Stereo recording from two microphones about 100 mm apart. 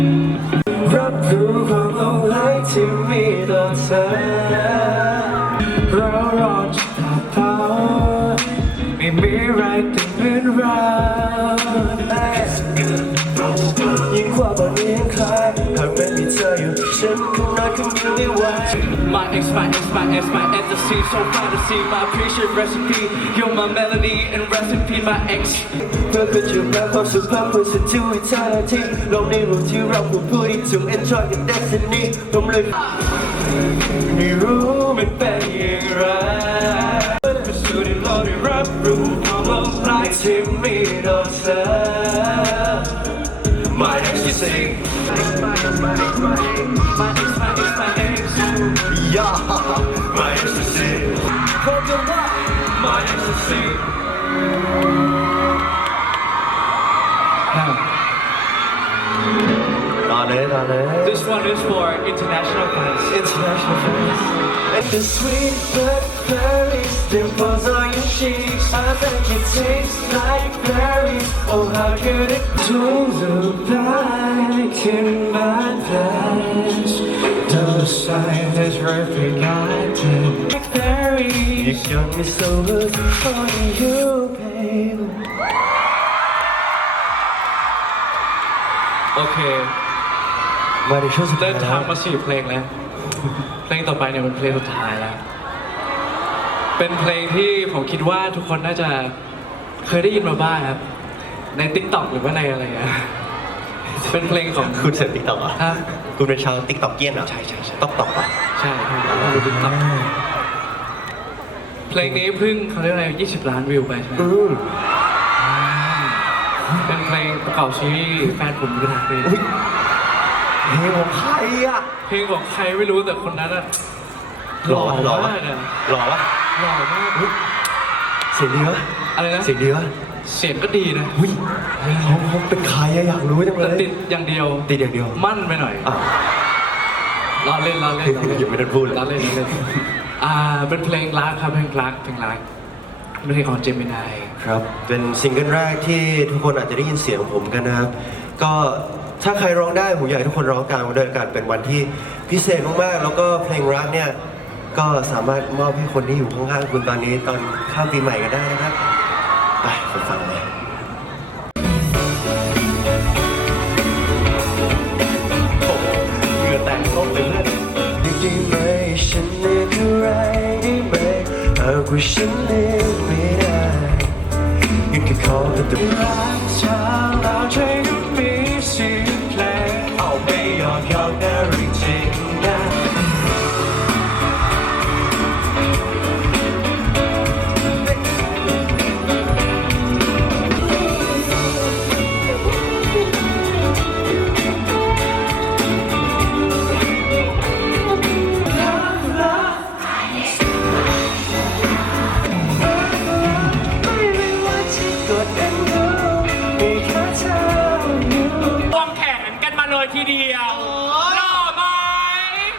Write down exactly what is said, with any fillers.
รับรู้ความหลงไหลที่มีต่อเธอเรารอจะตาเผาไม่มีอะไรต้องเหมือนเรายิ่งกว่าบนนี้ยังคลายหากไม่มีเธออยู่ฉันคงนอนคงอยู่ไม่ไหว My ex, my ex, my ex, my ecstasy, so fantasy, my precious recipe. You're my melody and recipe, my ex. เธอคือจุดแรกความสุขภาพเพื่อฉันทุกวินาทีโลกนี้รู้ที่เราควรพูดที่ถึง enjoy กับ destiny ผมเลยไม่รู้มันเป็นอย่างไรแต่สุดที่เราได้รับรู้ความหลงไหลที่มีต่อเธอ My ecstasy, my ex, my ex, my ex, my ex, my ex, my ex, yeah, my ecstasy, my ecstasy. This one is for international fans. International fans. And the sweet blackberries dimples on your cheeks. I think it tastes like berries. Oh, how could it do look back in my past? The sign is replicated. Blackberries, you got me so hooked on you, baby. Okay. มาในช่วงสุดท้ายเดินทางมาสี่เพลงแล้วเพลงต่อไปเนี่ยเป็นเพลงสุดท้ายแล้วเป็นเพลงที่ผมคิดว่าทุกคนน่าจะเคยได้ยินมาบ้างครับใน TikTok หรือว่าในอะไรอ่ะเป็นเพลงของคุณเสร็จ TikTok อ่ะคุณเป็นชาว TikTok เกี้ยนอ่ะใช่ใช่ใช่ต๊อกต๊อกอ่ะใช่คุณดู TikTok เพลงนี้เพิ่งเขาเรียกอะไรยี่สิบล้านวิวไปใช่ไหมเป็นเพลงประกอบซีรีส์แฟนผมกระดาษเลยเพลงของใครอ่ะเพลงของใครไม่รู้แต่คนนั้นอ่ะหล่อหล่อมากอ่ะหล่อวะหล่อมากเสียงดีวะอะไรนะเสียงดีวะเสียงก็ดีนะอุ้ยเขาเขาเป็นใครอะอยากรู้จังเลยติดอย่างเดียวติดอย่างเดียวมั่นไปหน่อยล้อเล่นล้อเล่นล้อเล่นอย่าไปดันพูดล้อเล่นล้อเล่นอ่าเป็นเพลงรักครับเพลงรักเพลงรักเป็นเพลงของเจมินายครับเป็นซิงเกิลแรกที่ทุกคนอาจจะได้ยินเสียงผมกันนะครับก็ถ้าใครร้องได้ผมอยากให้ทุกคนร้องตามกันด้วยกันเป็นวันที่พิเศษมากๆแล้วก็เพลงรักเนี่ยก็สามารถมอบให้คนที่อยู่ข้างๆคุณตอนนี้ตอนข้ามปีใหม่กันได้นะครับไปฟังเลยเหงื่อแตกต้มไปเรื่อยได้ไหมฉันเลือกอะไรได้ไหมหากว่าฉันเลือกไม่ได้ยังแค่ขอแต่ตัวรักเธอเราใจก็มีเสียงเพลงเอาไปยอมยอมได้หรือจริงนะทีเดียวหล่อไหม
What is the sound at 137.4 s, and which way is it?
A man's voice, 15° right (ahead or behind).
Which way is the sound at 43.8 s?
15° right (ahead or behind).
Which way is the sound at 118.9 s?
20° right (ahead or behind).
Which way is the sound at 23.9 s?
15° right (ahead or behind).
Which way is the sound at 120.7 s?
20° right (ahead or behind).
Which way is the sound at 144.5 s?
20° right (ahead or behind).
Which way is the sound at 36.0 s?
15° right (ahead or behind).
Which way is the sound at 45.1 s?
20° right (ahead or behind).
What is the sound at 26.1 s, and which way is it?
Music, 15° right (ahead or behind).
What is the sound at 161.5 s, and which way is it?
Music, 20° right (ahead or behind).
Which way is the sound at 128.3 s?
15° right (ahead or behind).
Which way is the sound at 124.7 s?
20° right (ahead or behind).